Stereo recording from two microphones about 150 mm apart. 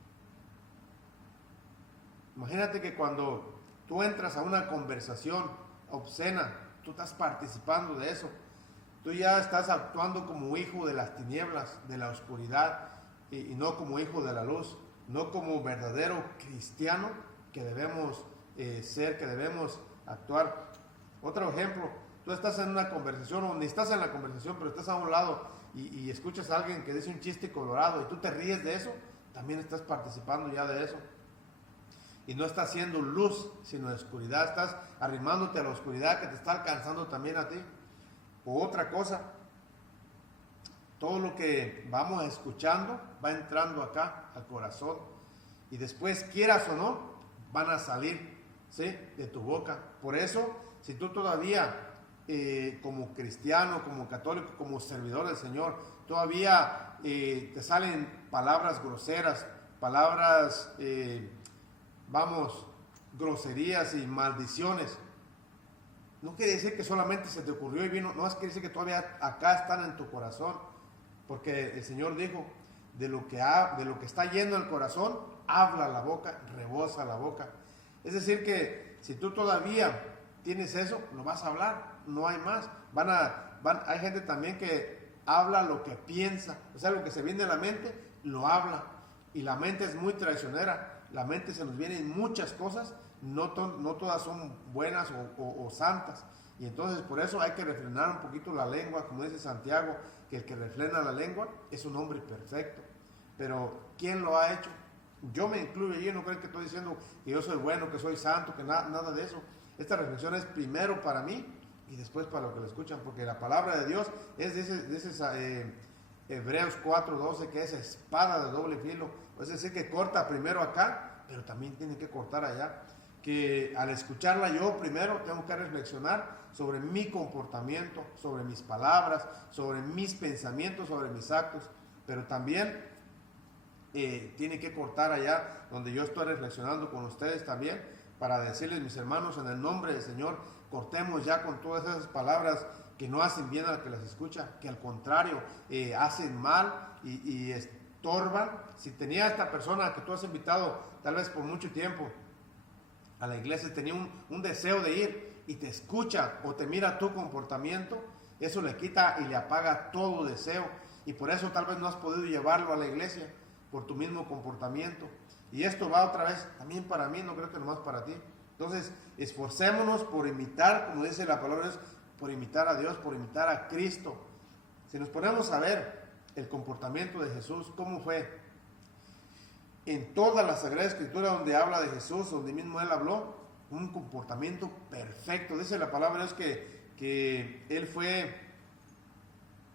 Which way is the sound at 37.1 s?
30° right (ahead or behind).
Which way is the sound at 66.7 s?
30° right (ahead or behind).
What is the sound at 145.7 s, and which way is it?
Speech, 30° right (ahead or behind).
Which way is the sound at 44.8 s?
45° right (ahead or behind).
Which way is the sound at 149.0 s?
30° right (ahead or behind).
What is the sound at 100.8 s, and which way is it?
A man's voice, 30° right (ahead or behind).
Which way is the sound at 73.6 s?
30° right (ahead or behind).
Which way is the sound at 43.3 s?
30° right (ahead or behind).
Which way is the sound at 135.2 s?
25° right (ahead or behind).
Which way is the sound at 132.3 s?
30° right (ahead or behind).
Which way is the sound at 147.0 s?
65° right (ahead or behind).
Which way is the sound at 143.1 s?
30° right (ahead or behind).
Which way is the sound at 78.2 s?
25° right (ahead or behind).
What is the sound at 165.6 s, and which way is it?
Speech, 25° right (ahead or behind).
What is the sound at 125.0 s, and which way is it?
A man's voice, 30° right (ahead or behind).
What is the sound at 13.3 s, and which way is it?
A man's voice, 30° right (ahead or behind).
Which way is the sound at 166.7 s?
25° right (ahead or behind).